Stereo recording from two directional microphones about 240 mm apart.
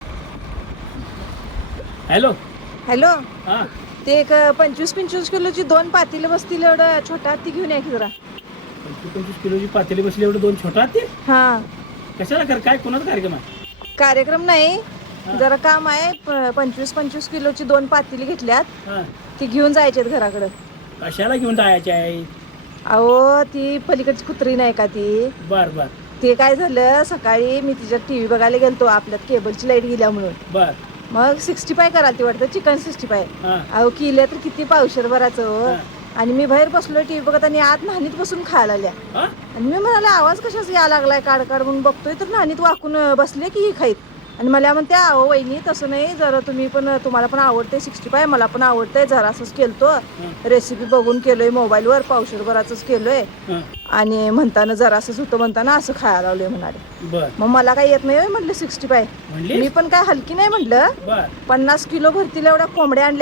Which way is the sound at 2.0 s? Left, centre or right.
Left.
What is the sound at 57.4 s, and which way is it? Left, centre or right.
Speech, centre.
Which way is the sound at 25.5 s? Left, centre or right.
Left.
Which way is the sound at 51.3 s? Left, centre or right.
Centre.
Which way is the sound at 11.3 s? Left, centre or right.
Centre.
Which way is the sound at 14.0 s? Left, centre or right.
Centre.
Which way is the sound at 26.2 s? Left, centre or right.
Centre.